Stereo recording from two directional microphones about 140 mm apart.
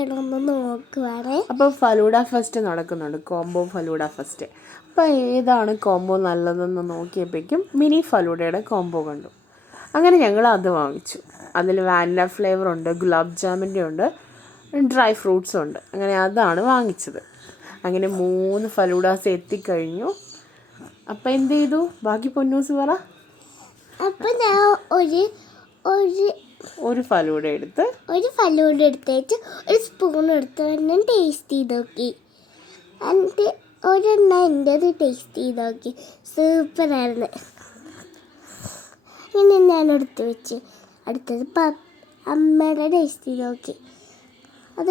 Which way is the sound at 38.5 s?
15° left (ahead or behind).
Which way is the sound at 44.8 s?
30° left (ahead or behind).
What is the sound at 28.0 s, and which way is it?
A child's voice, 30° left (ahead or behind).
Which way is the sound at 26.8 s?
15° left (ahead or behind).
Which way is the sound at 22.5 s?
15° left (ahead or behind).